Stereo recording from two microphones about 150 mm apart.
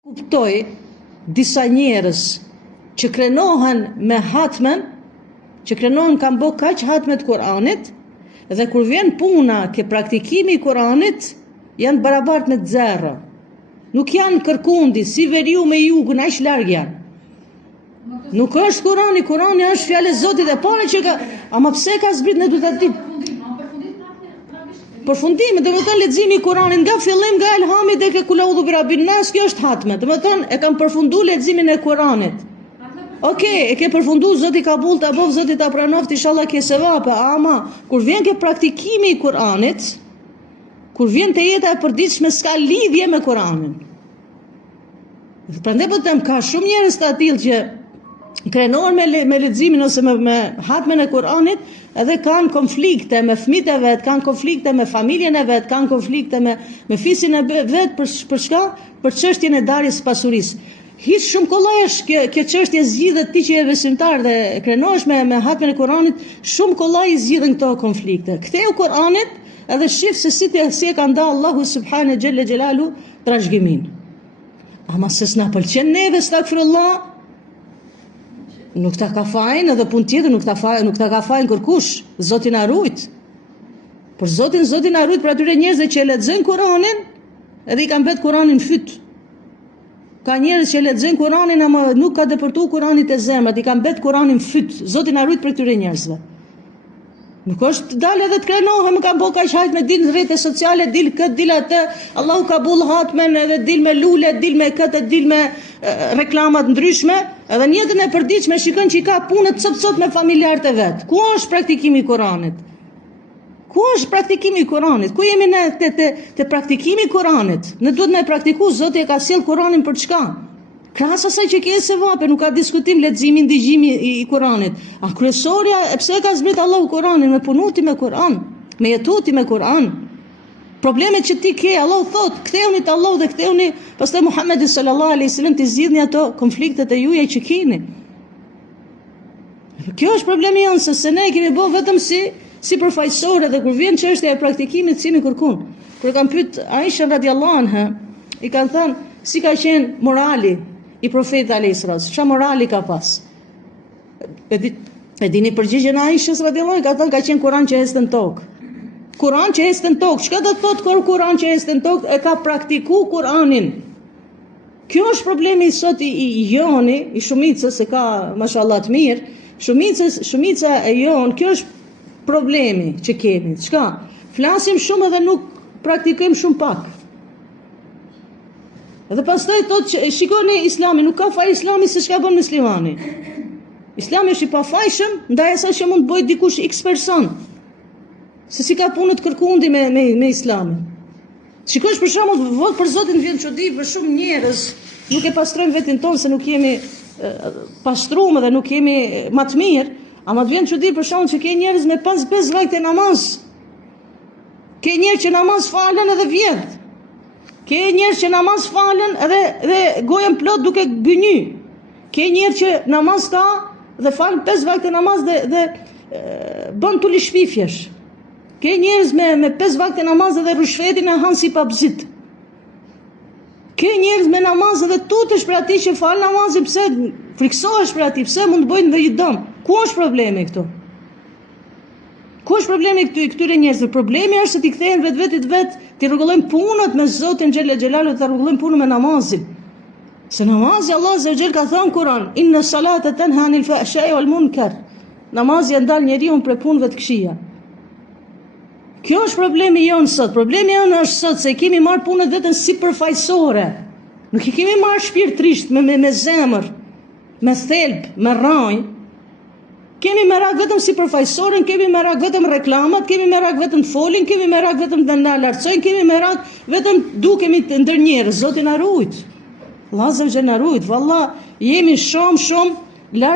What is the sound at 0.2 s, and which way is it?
A man's voice, 65° left (ahead or behind).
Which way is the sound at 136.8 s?
50° left (ahead or behind).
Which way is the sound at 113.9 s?
55° left (ahead or behind).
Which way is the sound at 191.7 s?
50° left (ahead or behind).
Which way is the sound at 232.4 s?
50° left (ahead or behind).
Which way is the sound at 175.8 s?
55° left (ahead or behind).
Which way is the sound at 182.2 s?
50° left (ahead or behind).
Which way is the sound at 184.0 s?
50° left (ahead or behind).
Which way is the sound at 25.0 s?
55° left (ahead or behind).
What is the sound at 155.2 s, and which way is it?
Speech, 55° left (ahead or behind).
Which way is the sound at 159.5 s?
50° left (ahead or behind).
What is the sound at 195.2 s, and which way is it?
A woman's voice, 50° left (ahead or behind).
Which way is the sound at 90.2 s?
55° left (ahead or behind).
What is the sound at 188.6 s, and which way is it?
A woman's voice, 60° left (ahead or behind).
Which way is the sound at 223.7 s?
45° left (ahead or behind).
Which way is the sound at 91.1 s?
55° left (ahead or behind).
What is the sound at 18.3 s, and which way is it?
A man's voice, 50° left (ahead or behind).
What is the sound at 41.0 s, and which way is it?
A woman's voice, 50° left (ahead or behind).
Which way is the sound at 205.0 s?
55° left (ahead or behind).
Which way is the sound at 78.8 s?
55° left (ahead or behind).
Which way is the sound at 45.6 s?
65° left (ahead or behind).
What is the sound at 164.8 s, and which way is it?
A woman's voice, 50° left (ahead or behind).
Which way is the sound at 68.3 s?
55° left (ahead or behind).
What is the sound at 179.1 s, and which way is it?
A woman's voice, 50° left (ahead or behind).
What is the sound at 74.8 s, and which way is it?
A woman's voice, 55° left (ahead or behind).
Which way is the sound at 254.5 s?
55° left (ahead or behind).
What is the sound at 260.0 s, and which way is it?
A woman's voice, 50° left (ahead or behind).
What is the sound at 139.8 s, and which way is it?
Speech, 50° left (ahead or behind).